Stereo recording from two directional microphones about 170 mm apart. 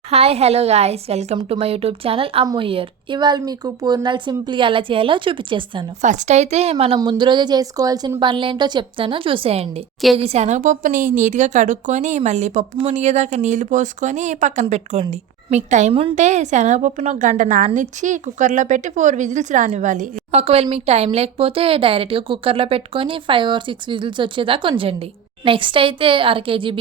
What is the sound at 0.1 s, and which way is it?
A woman's voice, 35° right (ahead or behind).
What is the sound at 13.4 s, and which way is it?
A woman's voice, 45° right (ahead or behind).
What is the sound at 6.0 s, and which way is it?
A woman's voice, 45° right (ahead or behind).